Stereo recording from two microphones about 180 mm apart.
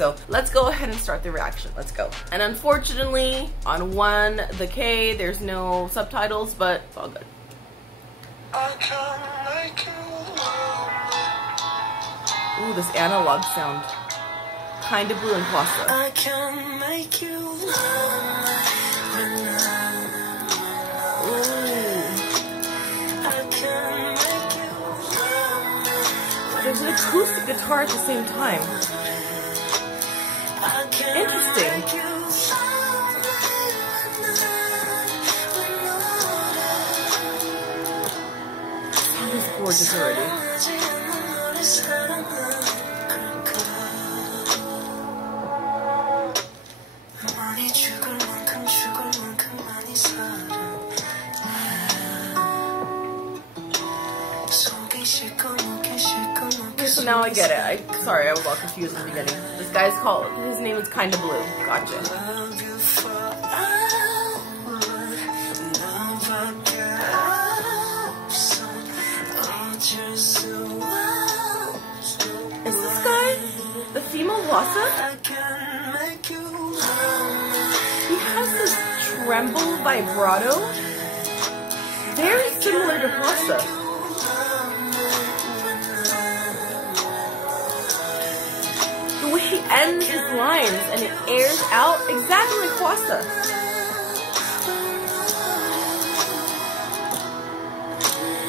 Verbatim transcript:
So let's go ahead and start the reaction. Let's go. And unfortunately, on one, the K, there's no subtitles, but it's all good. I can't make you. Ooh, this analog sound. Kinda Blue and Clausa. I can make you. There's an acoustic guitar at the same time. Interesting. That is gorgeous already. So now I get it. I sorry, I was all confused in the beginning. This guy's called, his name is Kinda Blue. Gotcha. Is this guy the female Clausa? He has this tremble vibrato. Very similar to Clausa. The way he ends his lines and it airs out exactly like Clausa.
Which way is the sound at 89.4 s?
10° left (ahead or behind).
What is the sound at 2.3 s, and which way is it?
Speech, 10° left (ahead or behind).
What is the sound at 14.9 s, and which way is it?
Speech, 10° left (ahead or behind).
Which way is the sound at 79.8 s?
10° left (ahead or behind).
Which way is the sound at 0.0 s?
5° right (ahead or behind).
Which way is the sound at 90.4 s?
10° left (ahead or behind).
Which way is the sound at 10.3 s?
25° right (ahead or behind).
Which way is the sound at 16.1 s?
25° right (ahead or behind).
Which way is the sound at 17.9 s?
25° right (ahead or behind).